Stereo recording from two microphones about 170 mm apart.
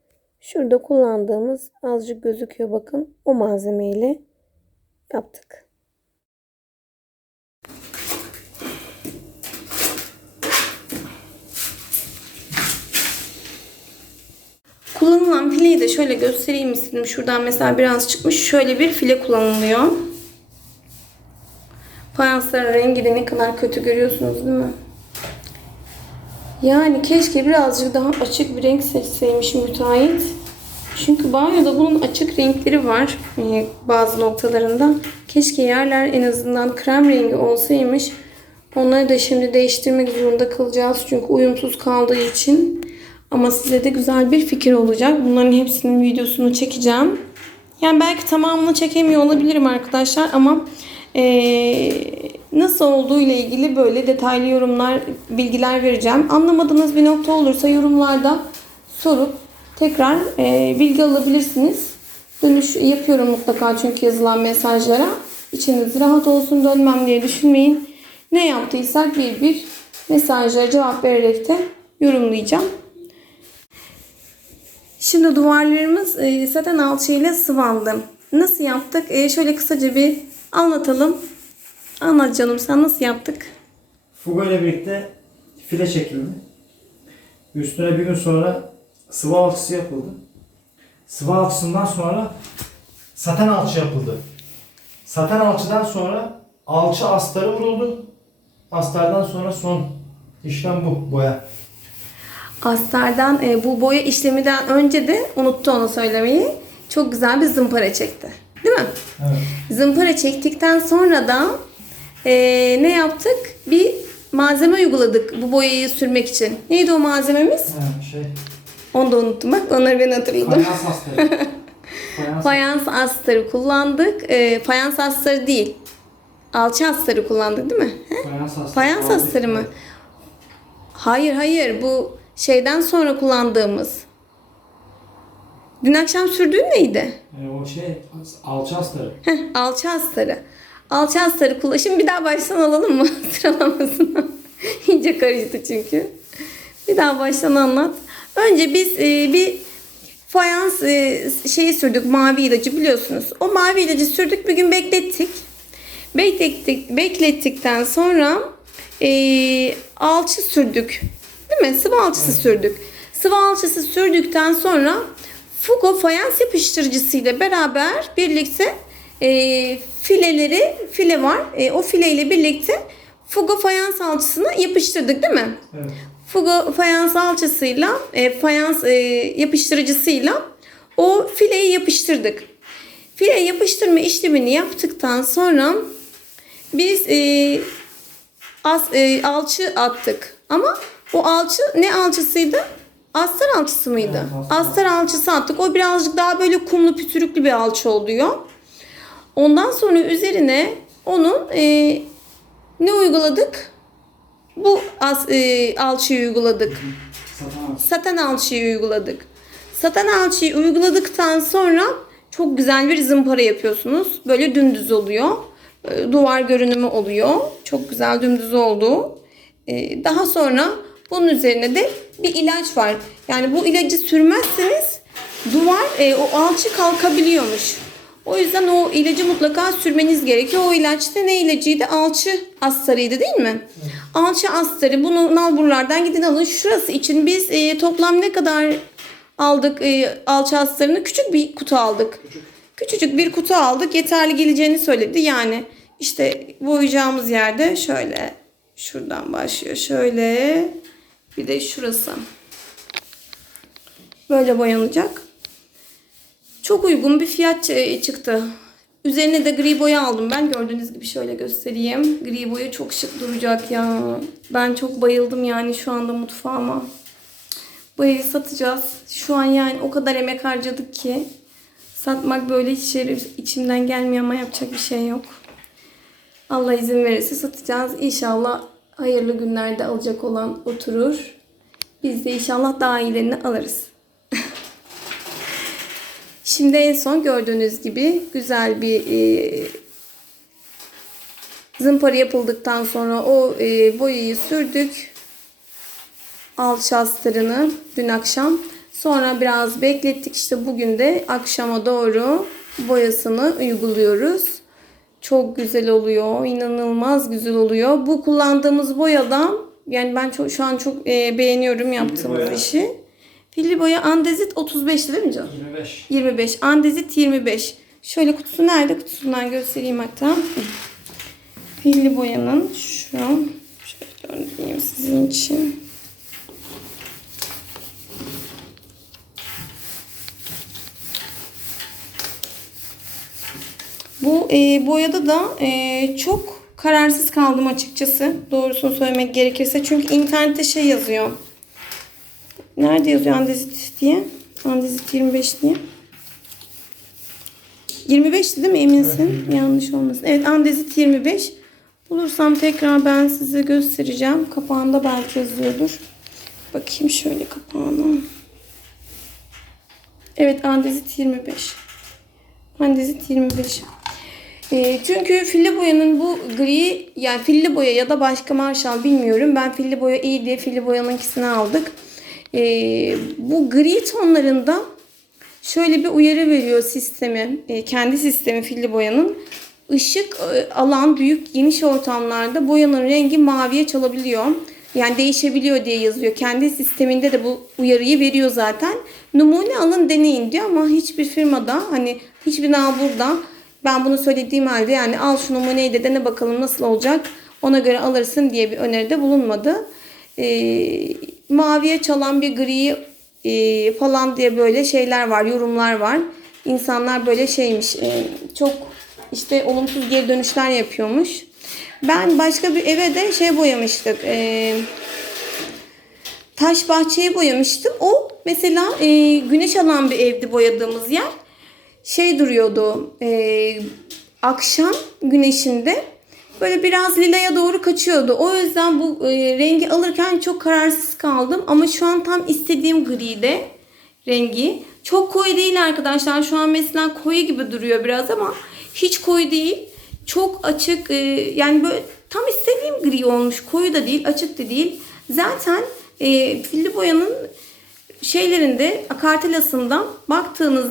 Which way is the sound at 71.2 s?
20° right (ahead or behind).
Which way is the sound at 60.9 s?
20° right (ahead or behind).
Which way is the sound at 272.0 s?
10° right (ahead or behind).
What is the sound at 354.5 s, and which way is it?
A woman's voice, 20° left (ahead or behind).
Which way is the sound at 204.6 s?
Centre (ahead or behind).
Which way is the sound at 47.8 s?
5° right (ahead or behind).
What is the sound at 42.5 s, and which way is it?
A woman's voice, centre (ahead or behind).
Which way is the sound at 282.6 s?
15° right (ahead or behind).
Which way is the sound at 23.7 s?
20° right (ahead or behind).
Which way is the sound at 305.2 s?
5° right (ahead or behind).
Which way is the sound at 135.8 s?
15° right (ahead or behind).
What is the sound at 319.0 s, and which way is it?
Speech, centre (ahead or behind).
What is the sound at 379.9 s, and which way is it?
A woman's voice, 5° right (ahead or behind).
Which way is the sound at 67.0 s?
10° right (ahead or behind).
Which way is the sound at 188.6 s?
Centre (ahead or behind).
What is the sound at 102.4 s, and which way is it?
A woman's voice, 15° right (ahead or behind).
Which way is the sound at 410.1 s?
25° right (ahead or behind).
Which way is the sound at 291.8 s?
15° right (ahead or behind).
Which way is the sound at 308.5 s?
20° right (ahead or behind).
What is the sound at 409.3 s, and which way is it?
Speech, 90° right.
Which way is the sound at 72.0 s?
5° right (ahead or behind).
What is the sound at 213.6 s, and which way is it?
A woman's voice, 5° left (ahead or behind).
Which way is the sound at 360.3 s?
Centre (ahead or behind).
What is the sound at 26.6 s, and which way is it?
A woman's voice, 20° right (ahead or behind).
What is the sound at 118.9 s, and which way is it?
A woman's voice, 15° left (ahead or behind).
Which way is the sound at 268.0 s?
15° right (ahead or behind).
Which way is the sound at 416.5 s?
15° right (ahead or behind).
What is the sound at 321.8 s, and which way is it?
Speech, 10° left (ahead or behind).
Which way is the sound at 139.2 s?
5° right (ahead or behind).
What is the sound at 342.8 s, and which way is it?
A woman's voice, 5° left (ahead or behind).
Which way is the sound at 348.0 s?
20° left (ahead or behind).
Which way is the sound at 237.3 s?
5° right (ahead or behind).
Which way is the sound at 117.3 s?
15° left (ahead or behind).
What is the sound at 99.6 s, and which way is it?
Speech, 30° left (ahead or behind).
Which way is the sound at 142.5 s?
Centre (ahead or behind).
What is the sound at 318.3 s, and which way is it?
A woman's voice, 15° right (ahead or behind).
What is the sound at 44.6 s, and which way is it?
A woman's voice, 5° right (ahead or behind).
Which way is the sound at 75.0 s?
15° right (ahead or behind).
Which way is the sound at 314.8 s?
20° right (ahead or behind).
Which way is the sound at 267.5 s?
20° right (ahead or behind).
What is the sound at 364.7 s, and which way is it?
A woman's voice, 15° right (ahead or behind).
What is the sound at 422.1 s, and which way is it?
Speech, 20° right (ahead or behind).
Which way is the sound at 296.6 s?
20° right (ahead or behind).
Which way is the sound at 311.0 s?
10° right (ahead or behind).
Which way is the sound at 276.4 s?
10° right (ahead or behind).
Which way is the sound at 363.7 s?
Centre (ahead or behind).